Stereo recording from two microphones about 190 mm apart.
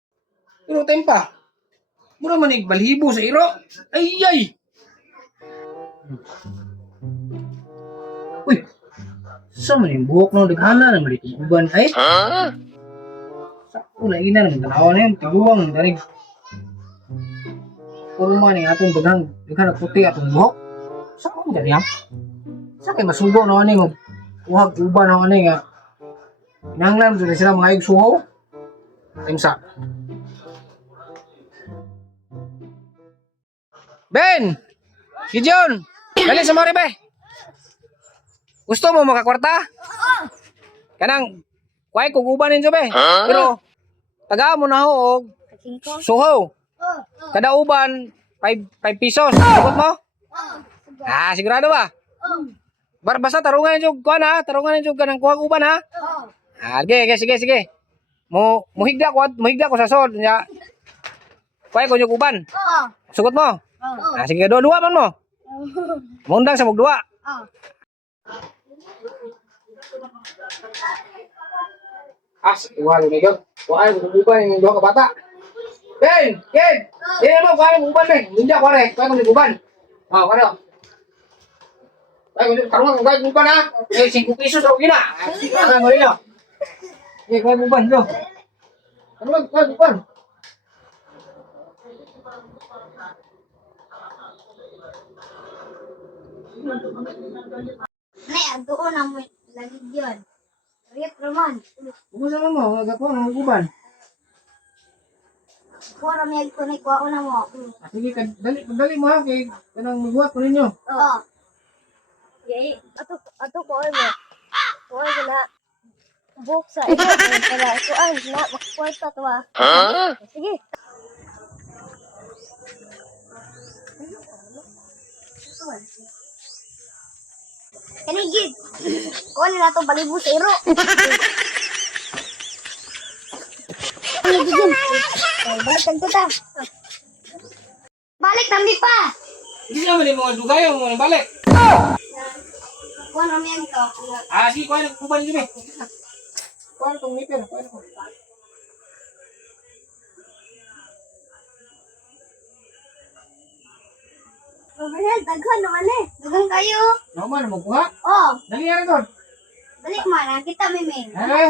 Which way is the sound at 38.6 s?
10° right (ahead or behind).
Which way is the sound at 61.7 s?
10° right (ahead or behind).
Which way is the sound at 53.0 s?
5° right (ahead or behind).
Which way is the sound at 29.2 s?
15° right (ahead or behind).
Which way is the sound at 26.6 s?
Centre (ahead or behind).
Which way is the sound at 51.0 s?
10° right (ahead or behind).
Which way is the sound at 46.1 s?
5° right (ahead or behind).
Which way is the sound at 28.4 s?
Centre (ahead or behind).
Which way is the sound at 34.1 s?
Centre (ahead or behind).